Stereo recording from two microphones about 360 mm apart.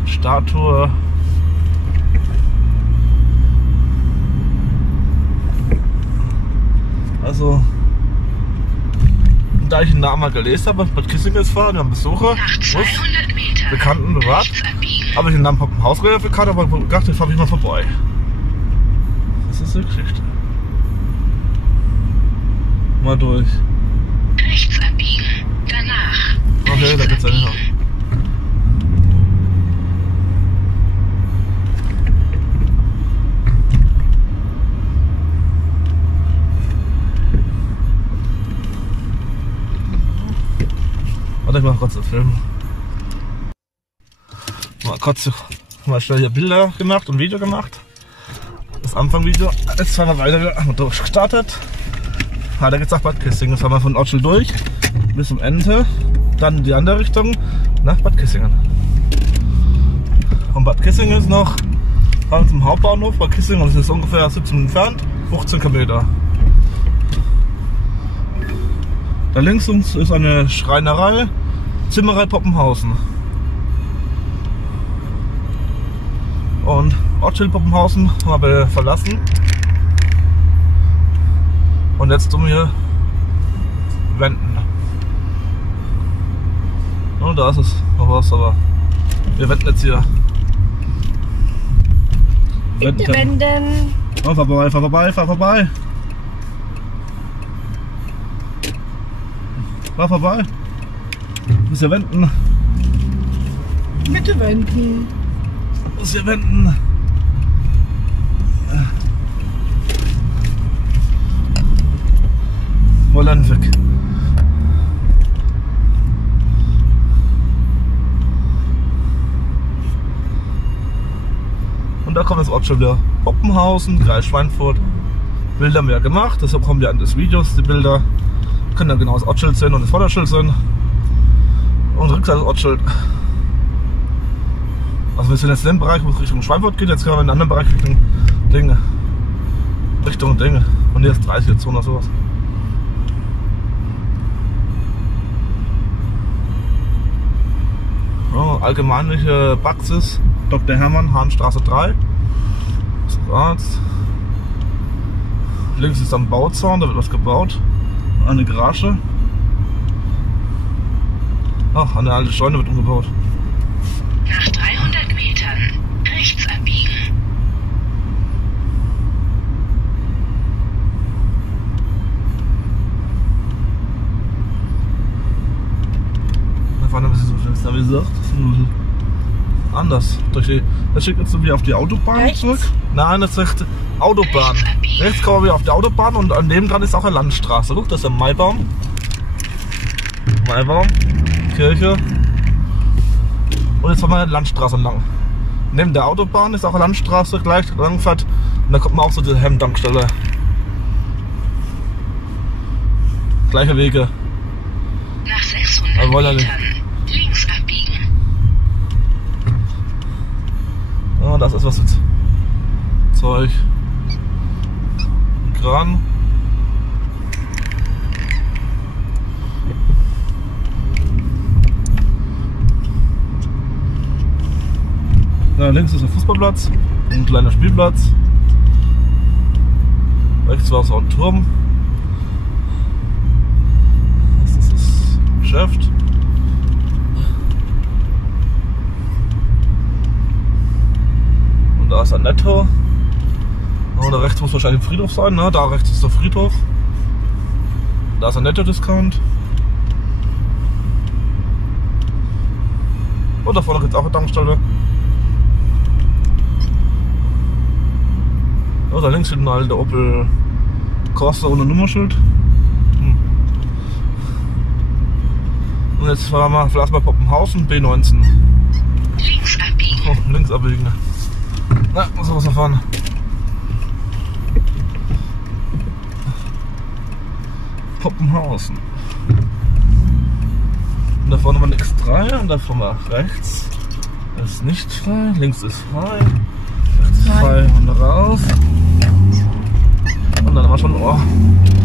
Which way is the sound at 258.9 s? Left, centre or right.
Centre.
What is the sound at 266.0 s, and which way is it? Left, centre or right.
Speech, centre.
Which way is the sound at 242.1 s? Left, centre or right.
Centre.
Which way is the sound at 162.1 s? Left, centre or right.
Centre.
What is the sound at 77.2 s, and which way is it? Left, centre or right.
Speech, centre.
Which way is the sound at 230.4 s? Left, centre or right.
Centre.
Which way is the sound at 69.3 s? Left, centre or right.
Centre.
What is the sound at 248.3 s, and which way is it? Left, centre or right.
Speech, centre.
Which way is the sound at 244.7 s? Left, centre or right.
Centre.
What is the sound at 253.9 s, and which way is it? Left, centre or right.
Speech, centre.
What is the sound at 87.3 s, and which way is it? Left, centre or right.
Speech, centre.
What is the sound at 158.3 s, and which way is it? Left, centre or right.
Speech, centre.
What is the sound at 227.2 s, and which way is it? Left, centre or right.
Speech, centre.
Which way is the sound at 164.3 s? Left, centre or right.
Right.